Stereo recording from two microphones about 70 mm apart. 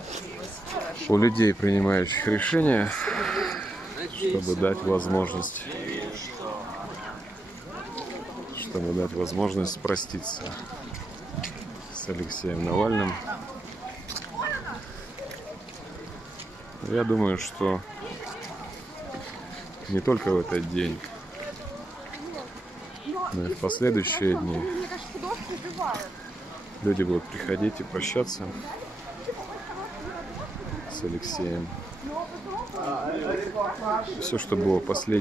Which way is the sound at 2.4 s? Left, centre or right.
Left.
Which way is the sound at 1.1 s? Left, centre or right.
Centre.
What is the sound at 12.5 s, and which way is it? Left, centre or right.
Speech, centre.